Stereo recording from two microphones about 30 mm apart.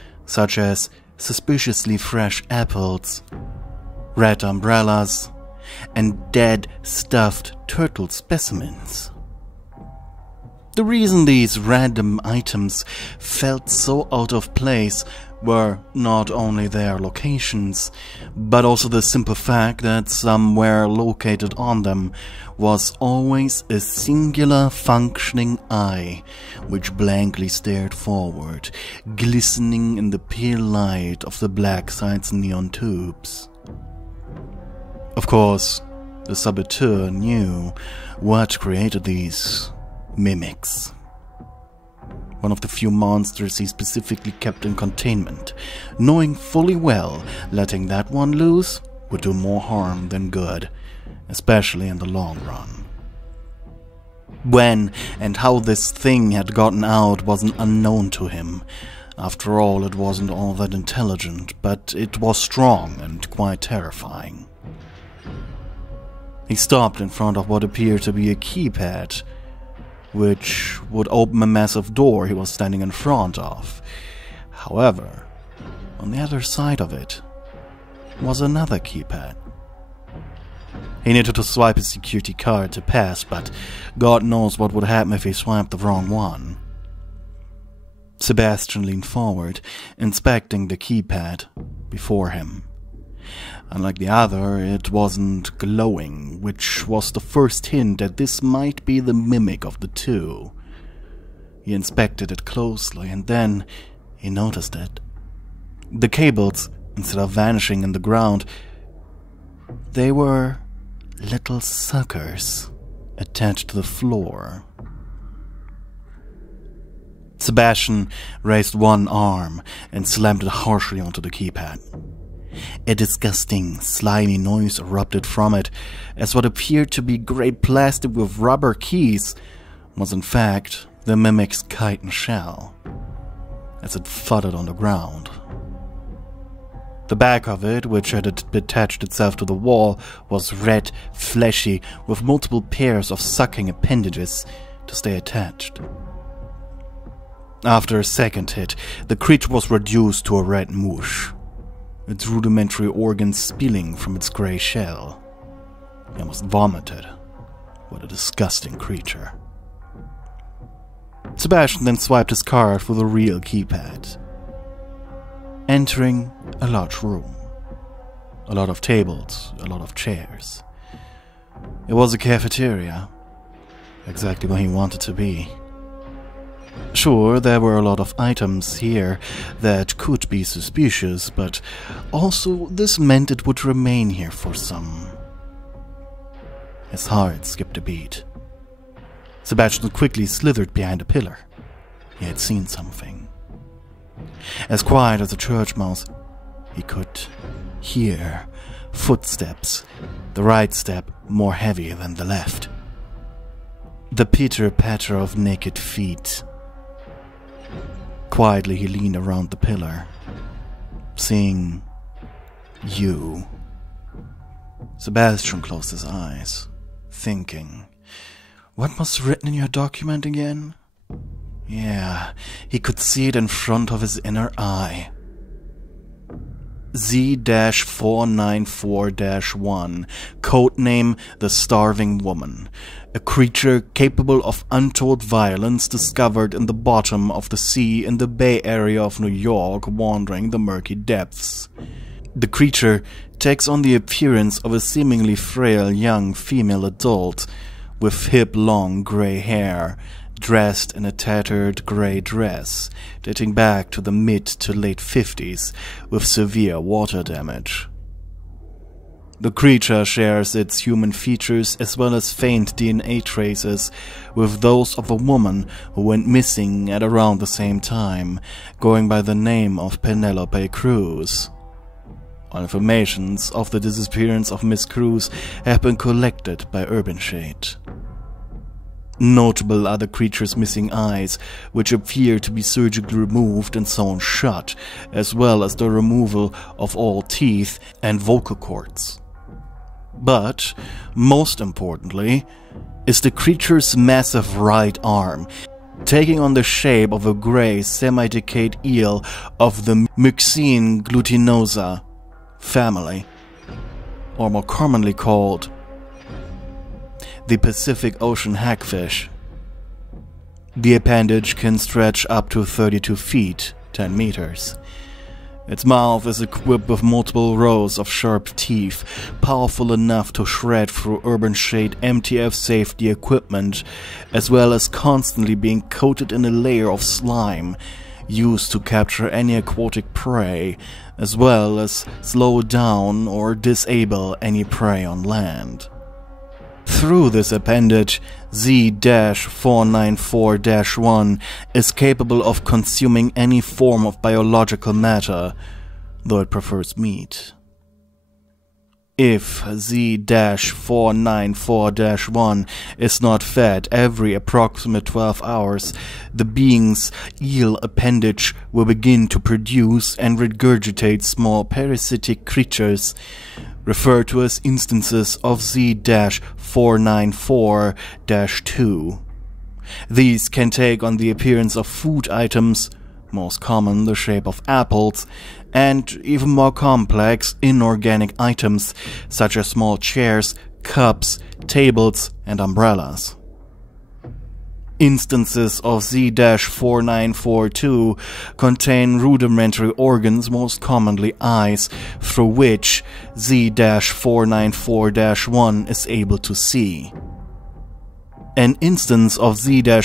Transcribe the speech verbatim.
such as suspiciously fresh apples, red umbrellas, and dead stuffed turtle specimens. The reason these random items felt so out of place were not only their locations, but also the simple fact that somewhere located on them was always a singular functioning eye, which blankly stared forward, glistening in the pale light of the black side's neon tubes. Of course, the saboteur knew what created these mimics. One of the few monsters he specifically kept in containment, knowing fully well letting that one loose would do more harm than good, especially in the long run. When and how this thing had gotten out wasn't unknown to him. After all, it wasn't all that intelligent, but it was strong and quite terrifying. He stopped in front of what appeared to be a keypad, which would open a massive door he was standing in front of. However, on the other side of it was another keypad. He needed to swipe his security card to pass, but God knows what would happen if he swiped the wrong one. Sebastian leaned forward, inspecting the keypad before him. Unlike the other, it wasn't glowing, which was the first hint that this might be the mimic of the two. He inspected it closely, and then he noticed it. The cables, instead of vanishing in the ground, they were little suckers attached to the floor. Sebastian raised one arm and slammed it harshly onto the keypad. A disgusting, slimy noise erupted from it, as what appeared to be great plastic with rubber keys was in fact the mimic's chitin shell, as it thudded on the ground. The back of it, which had attached itself to the wall, was red, fleshy, with multiple pairs of sucking appendages to stay attached. After a second hit, the creature was reduced to a red mush, its rudimentary organs spilling from its grey shell. He almost vomited. What a disgusting creature. Sebastian then swiped his card for the real keypad, entering a large room. A lot of tables, a lot of chairs. It was a cafeteria, exactly where he wanted to be. Sure, there were a lot of items here that could be suspicious, but also this meant it would remain here for some. His heart skipped a beat. Sebastian quickly slithered behind a pillar. He had seen something. As quiet as a church mouse, he could hear footsteps, the right step more heavy than the left. The pitter-patter of naked feet. Quietly he leaned around the pillar, seeing you. Sebastian closed his eyes, thinking, What was written in your document again? Yeah, he could see it in front of his inner eye. Z four nine four dash one, codename The Starving Woman. A creature capable of untold violence discovered in the bottom of the sea in the Bay Area of New York, wandering the murky depths. The creature takes on the appearance of a seemingly frail young female adult, with hip-long grey hair, dressed in a tattered grey dress, dating back to the mid to late fifties, with severe water damage. The creature shares its human features as well as faint D N A traces with those of a woman who went missing at around the same time, going by the name of Penelope Cruz. All informations of the disappearance of Miss Cruz have been collected by Urbanshade. Notable are the creature's missing eyes, which appear to be surgically removed and sewn shut, as well as the removal of all teeth and vocal cords. But, most importantly, is the creature's massive right arm, taking on the shape of a grey, semi-decayed eel of the Myxine glutinosa family, or more commonly called the Pacific Ocean hagfish. The appendage can stretch up to thirty-two feet, ten meters. Its mouth is equipped with multiple rows of sharp teeth, powerful enough to shred through Urbanshade M T F safety equipment, as well as constantly being coated in a layer of slime, used to capture any aquatic prey, as well as slow down or disable any prey on land. Through this appendage, Z four nine four dash one is capable of consuming any form of biological matter, though it prefers meat. If Z four nine four dash one is not fed every approximate twelve hours, the being's eel appendage will begin to produce and regurgitate small parasitic creatures, referred to as instances of Z four nine four dash two. These can take on the appearance of food items, most common the shape of apples, and even more complex inorganic items such as small chairs, cups, tables, and umbrellas. Instances of Z four nine four two contain rudimentary organs, most commonly eyes, through which Z four nine four dash one is able to see. An instance of Z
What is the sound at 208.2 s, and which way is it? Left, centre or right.
Speech, centre.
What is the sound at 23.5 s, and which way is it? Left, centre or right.
Speech, centre.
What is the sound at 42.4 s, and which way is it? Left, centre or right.
Speech, centre.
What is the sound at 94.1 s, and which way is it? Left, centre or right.
Speech, centre.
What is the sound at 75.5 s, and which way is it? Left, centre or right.
Music, centre.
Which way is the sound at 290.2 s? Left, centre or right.
Centre.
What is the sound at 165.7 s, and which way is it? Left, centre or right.
Speech, centre.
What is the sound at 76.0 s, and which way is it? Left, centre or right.
Speech, centre.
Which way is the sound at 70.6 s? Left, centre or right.
Centre.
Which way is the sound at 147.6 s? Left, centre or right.
Centre.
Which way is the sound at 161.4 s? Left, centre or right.
Centre.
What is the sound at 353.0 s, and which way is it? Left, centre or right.
Speech, centre.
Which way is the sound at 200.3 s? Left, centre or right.
Centre.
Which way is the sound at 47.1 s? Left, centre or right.
Centre.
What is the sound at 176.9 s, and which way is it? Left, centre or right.
Speech, centre.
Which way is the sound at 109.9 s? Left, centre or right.
Centre.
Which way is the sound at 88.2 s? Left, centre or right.
Centre.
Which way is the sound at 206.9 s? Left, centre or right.
Centre.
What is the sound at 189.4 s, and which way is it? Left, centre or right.
Speech, centre.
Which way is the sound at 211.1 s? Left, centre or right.
Centre.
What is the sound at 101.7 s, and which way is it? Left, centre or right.
Speech, centre.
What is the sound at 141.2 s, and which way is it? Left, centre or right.
Speech, centre.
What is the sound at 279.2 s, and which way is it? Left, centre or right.
Speech, centre.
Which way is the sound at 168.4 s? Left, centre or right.
Centre.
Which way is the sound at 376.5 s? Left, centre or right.
Centre.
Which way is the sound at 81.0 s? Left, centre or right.
Centre.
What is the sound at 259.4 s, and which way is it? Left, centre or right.
Speech, centre.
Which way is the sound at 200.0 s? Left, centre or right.
Centre.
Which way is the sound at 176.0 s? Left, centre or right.
Centre.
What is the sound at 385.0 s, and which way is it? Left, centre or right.
Speech, centre.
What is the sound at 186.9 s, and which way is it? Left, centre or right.
Speech, centre.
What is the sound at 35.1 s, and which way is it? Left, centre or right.
Speech, centre.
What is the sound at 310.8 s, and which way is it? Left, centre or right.
Speech, centre.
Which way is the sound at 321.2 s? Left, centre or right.
Left.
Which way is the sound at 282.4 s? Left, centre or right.
Centre.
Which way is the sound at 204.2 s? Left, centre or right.
Centre.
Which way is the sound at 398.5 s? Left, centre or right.
Centre.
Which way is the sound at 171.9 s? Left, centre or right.
Centre.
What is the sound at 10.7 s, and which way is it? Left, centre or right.
Speech, centre.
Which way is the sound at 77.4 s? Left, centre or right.
Centre.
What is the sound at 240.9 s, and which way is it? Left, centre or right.
Speech, centre.